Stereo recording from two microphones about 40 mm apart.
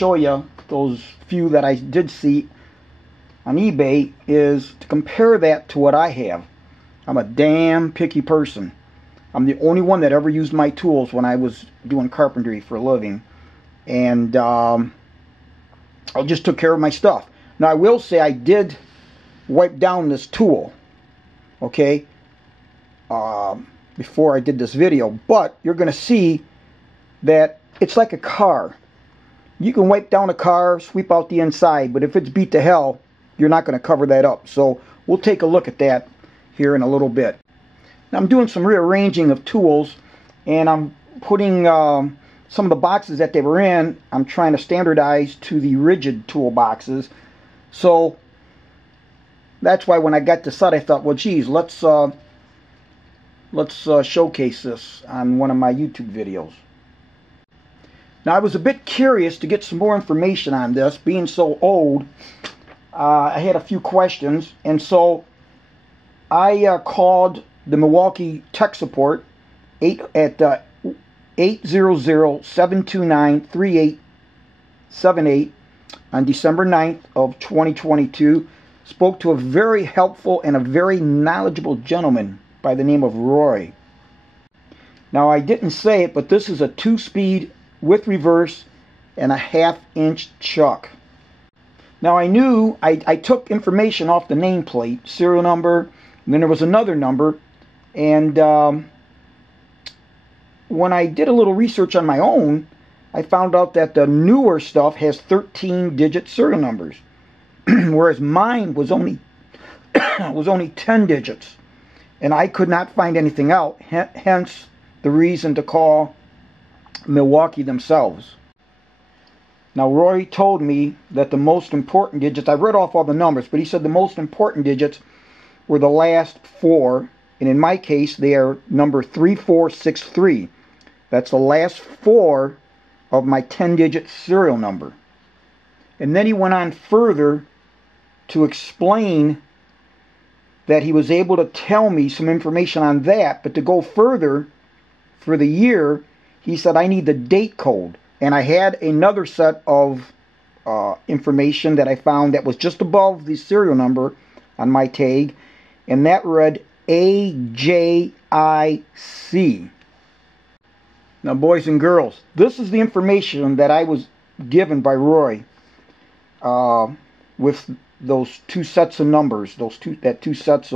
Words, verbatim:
show you those few that I did see on eBay is to compare that to what I have. I'm a damn picky person. I'm the only one that ever used my tools when I was doing carpentry for a living. And um, I just took care of my stuff. Now I will say I did wipe down this tool, okay, um, before I did this video. But you're going to see that it's like a car. You can wipe down a car, sweep out the inside, but if it's beat to hell, you're not going to cover that up. So we'll take a look at that here in a little bit. Now I'm doing some rearranging of tools, and I'm putting um, some of the boxes that they were in, I'm trying to standardize to the rigid tool boxes. So that's why when I got this set, I thought, well, geez, let's uh, let's uh, showcase this on one of my YouTube videos. Now I was a bit curious to get some more information on this, being so old. Uh, I had a few questions, and so I uh, called the Milwaukee tech support eight at uh, eight hundred, seven two nine, three eight seven eight on December ninth of twenty twenty-two. Spoke to a very helpful and a very knowledgeable gentleman by the name of Roy. Now I didn't say it, but this is a two-speed with reverse and a half-inch chuck. Now I knew I, I took information off the nameplate, serial number, and then there was another number, and um, when I did a little research on my own, I found out that the newer stuff has thirteen digit serial numbers, whereas mine was only was only ten digits, and I could not find anything out. Hence the reason to call Milwaukee themselves. Now Roy told me that the most important digits, I read off all the numbers, but he said the most important digits were the last four, and in my case they are number three four six three. That's the last four of my ten digit serial number. And then he went on further to explain that he was able to tell me some information on that, but to go further for the year, he said I need the date code. And I had another set of uh, information that I found that was just above the serial number on my tag, and that read A J I C. Now boys and girls, this is the information that I was given by Roy uh, with those two sets of numbers, those two that two sets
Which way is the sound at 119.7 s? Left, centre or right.
Centre.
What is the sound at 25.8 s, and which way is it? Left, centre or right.
Speech, centre.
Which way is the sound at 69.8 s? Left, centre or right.
Centre.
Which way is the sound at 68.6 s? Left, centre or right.
Centre.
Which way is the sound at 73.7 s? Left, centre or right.
Centre.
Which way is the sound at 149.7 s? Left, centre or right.
Centre.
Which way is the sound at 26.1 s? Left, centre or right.
Centre.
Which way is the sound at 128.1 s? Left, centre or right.
Centre.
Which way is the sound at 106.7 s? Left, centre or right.
Centre.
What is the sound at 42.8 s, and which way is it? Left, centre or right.
Speech, centre.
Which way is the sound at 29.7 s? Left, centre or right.
Centre.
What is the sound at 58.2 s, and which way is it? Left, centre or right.
Speech, centre.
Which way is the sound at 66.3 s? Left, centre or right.
Centre.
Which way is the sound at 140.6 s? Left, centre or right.
Centre.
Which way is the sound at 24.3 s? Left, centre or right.
Centre.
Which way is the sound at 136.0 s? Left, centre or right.
Centre.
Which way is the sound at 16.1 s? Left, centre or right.
Centre.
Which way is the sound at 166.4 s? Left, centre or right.
Centre.